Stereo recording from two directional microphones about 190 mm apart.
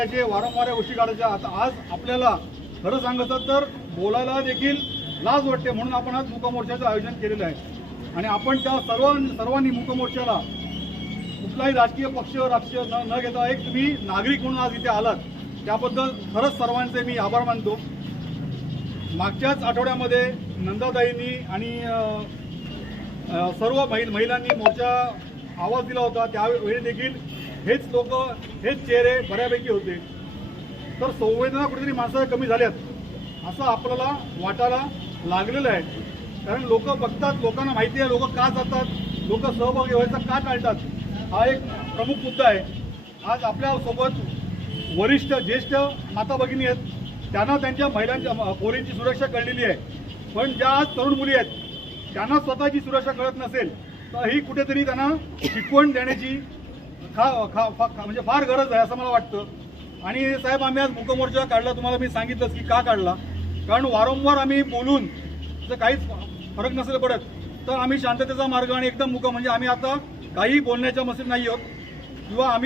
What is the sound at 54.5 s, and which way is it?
A man's voice, 5° right (ahead or behind).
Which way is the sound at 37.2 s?
Centre (ahead or behind).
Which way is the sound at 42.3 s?
Centre (ahead or behind).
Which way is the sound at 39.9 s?
Centre (ahead or behind).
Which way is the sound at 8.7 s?
10° right (ahead or behind).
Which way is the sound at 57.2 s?
5° right (ahead or behind).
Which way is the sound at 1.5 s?
Centre (ahead or behind).